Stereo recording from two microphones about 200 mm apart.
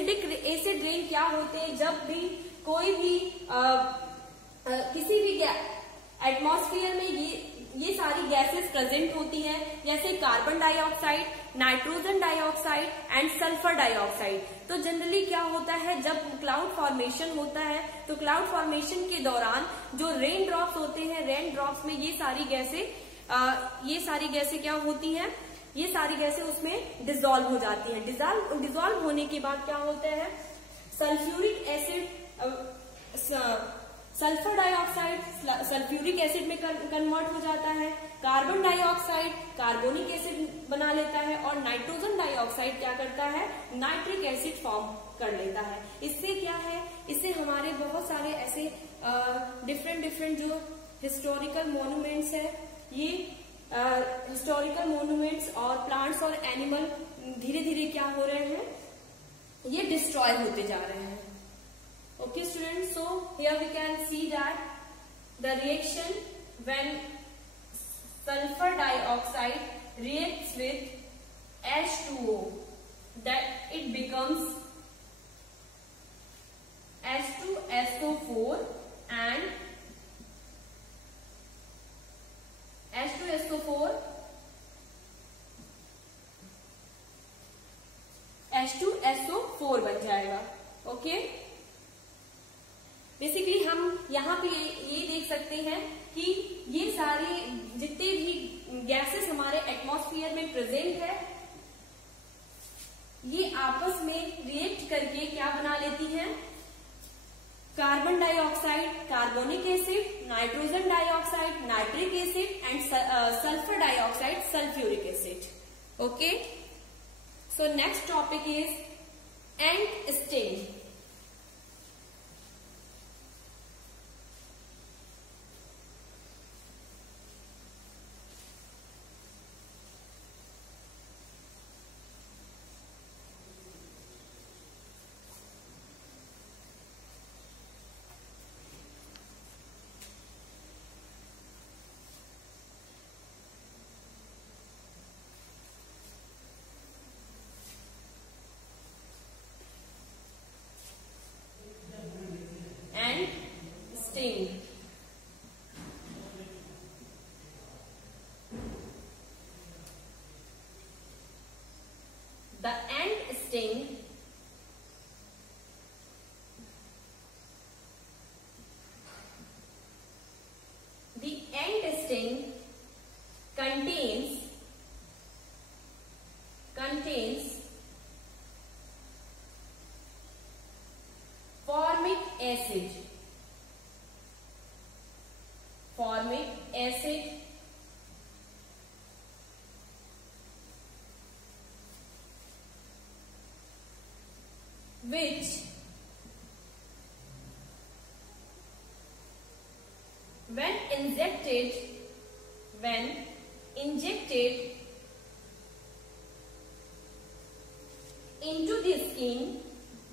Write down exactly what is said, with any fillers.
Acid rain क्या होते हैं? जब भी कोई भी आ, आ, किसी भी एटमॉस्फेयर में ये ये सारी गैसेस प्रेजेंट होती है, जैसे carbon dioxide, nitrogen dioxide and sulphur dioxide. तो जनरली क्या होता है, जब क्लाउड फॉर्मेशन होता है तो क्लाउड फॉर्मेशन के दौरान जो रेन ड्रॉप्स होते हैं, रेन ड्रॉप्स में ये सारी गैसें ये सारी गैसें क्या होती हैं, ये सारी गैसें उसमें डिसॉल्व हो जाती हैं। डिसॉल्व डिसॉल्व होने के बाद क्या होता है, sulphuric acid sulphur dioxide sulphuric acid में कन्वर्ट हो जाता है, कार्बन डाइऑक्साइड कार्बोनिक एसिड बना लेता है और नाइट्रोजन डाइऑक्साइड क्या करता है, नाइट्रिक एसिड फॉर्म कर लेता है। इससे क्या है, इससे हमारे बहुत सारे ऐसे डिफरेंट डिफरेंट जो हिस्टोरिकल मॉन्यूमेंट्स है, ये हिस्टोरिकल मॉन्यूमेंट्स और प्लांट्स और एनिमल धीरे धीरे क्या हो रहे हैं, ये डिस्ट्रॉय होते जा रहे हैं। Okay students, so here we can see that the reaction when sulfur dioxide reacts with H two O, that it becomes H two S O four and H two S O four H two S O four बन जाएगा। Okay okay? Basically हम यहाँ पे ये देख सकते हैं कि ये सारे जितने भी गैसेस हमारे एटमॉस्फेयर में प्रेजेंट है, ये आपस में रिएक्ट करके क्या बना लेती हैं, carbon dioxide carbonic acid, nitrogen dioxide nitric acid and sulphur dioxide sulphuric acid. Okay, so next topic is ant sting. The ant sting the ant sting contains contains formic acid formic acid which when injected when injected into the skin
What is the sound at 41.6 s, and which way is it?
A woman's voice, 30° left (ahead or behind).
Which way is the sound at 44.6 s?
30° left (ahead or behind).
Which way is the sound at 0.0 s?
5° right (ahead or behind).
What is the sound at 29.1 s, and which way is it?
A woman's voice, centre (ahead or behind).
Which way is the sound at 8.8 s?
25° right (ahead or behind).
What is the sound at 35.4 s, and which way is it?
A woman's voice, 35° left (ahead or behind).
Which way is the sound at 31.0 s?
15° left (ahead or behind).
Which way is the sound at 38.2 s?
30° left (ahead or behind).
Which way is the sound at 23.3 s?
Centre (ahead or behind).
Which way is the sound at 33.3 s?
35° left (ahead or behind).